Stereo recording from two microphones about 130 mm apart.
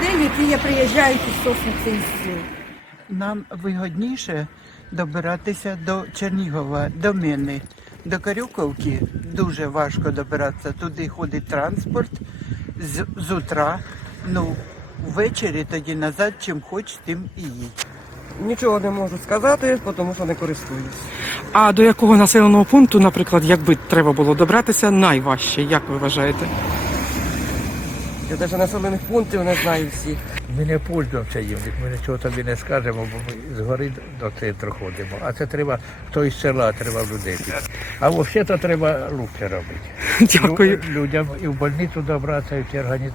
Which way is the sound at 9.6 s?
20° right (ahead or behind).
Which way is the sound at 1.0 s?
10° right (ahead or behind).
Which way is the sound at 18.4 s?
10° left (ahead or behind).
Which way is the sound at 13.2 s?
20° right (ahead or behind).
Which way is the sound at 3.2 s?
10° right (ahead or behind).